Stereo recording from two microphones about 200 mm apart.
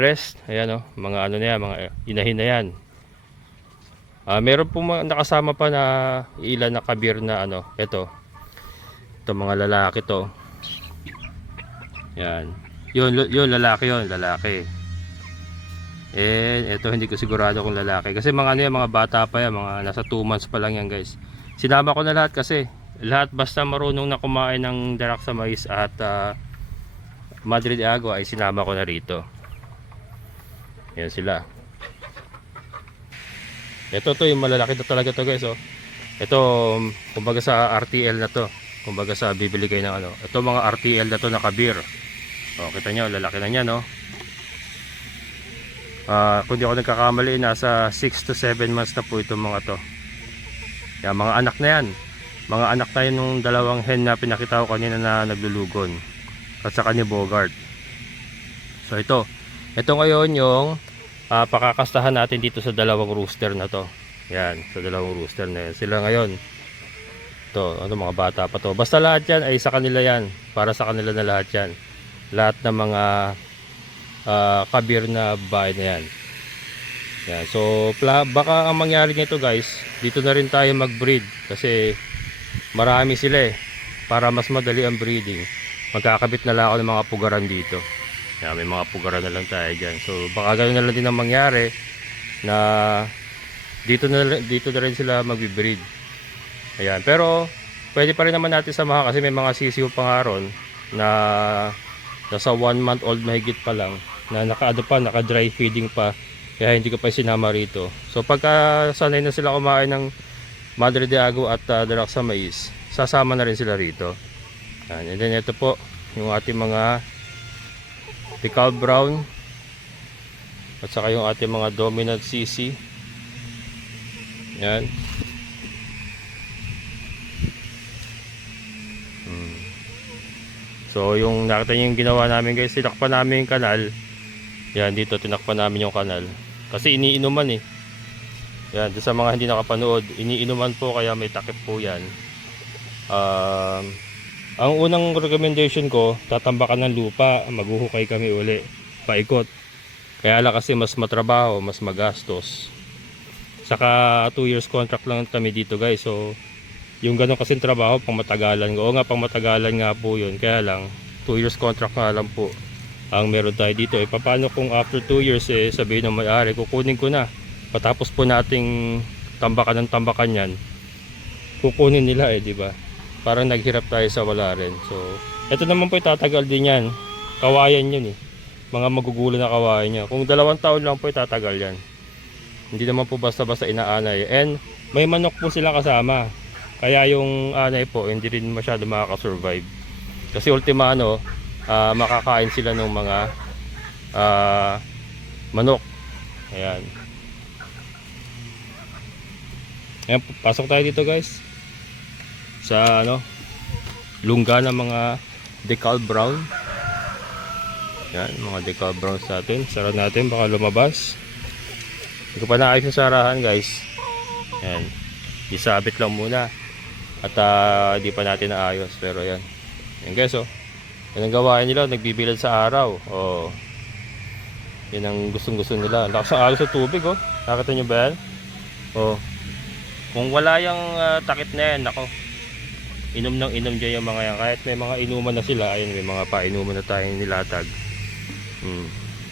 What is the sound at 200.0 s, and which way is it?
Speech, 35° left (ahead or behind).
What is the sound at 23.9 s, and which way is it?
Speech, 5° left (ahead or behind).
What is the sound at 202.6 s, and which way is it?
Speech, 45° left (ahead or behind).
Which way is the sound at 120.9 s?
20° left (ahead or behind).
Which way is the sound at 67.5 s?
20° left (ahead or behind).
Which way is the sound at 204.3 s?
30° left (ahead or behind).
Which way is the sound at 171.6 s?
40° left (ahead or behind).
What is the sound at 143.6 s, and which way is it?
Speech, 15° left (ahead or behind).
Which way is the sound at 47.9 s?
15° left (ahead or behind).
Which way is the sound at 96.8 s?
15° left (ahead or behind).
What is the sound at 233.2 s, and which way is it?
Speech, 5° left (ahead or behind).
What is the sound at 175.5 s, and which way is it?
A man's voice, 35° left (ahead or behind).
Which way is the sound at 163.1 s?
35° left (ahead or behind).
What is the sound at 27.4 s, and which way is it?
Speech, 15° left (ahead or behind).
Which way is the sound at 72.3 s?
15° left (ahead or behind).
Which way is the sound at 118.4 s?
15° left (ahead or behind).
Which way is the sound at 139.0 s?
10° left (ahead or behind).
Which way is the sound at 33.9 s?
25° left (ahead or behind).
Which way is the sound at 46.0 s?
15° left (ahead or behind).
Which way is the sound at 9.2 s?
15° left (ahead or behind).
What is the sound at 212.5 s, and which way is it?
Speech, 20° left (ahead or behind).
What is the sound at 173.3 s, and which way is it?
Speech, 25° left (ahead or behind).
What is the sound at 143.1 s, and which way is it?
Speech, 10° left (ahead or behind).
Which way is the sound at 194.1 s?
20° left (ahead or behind).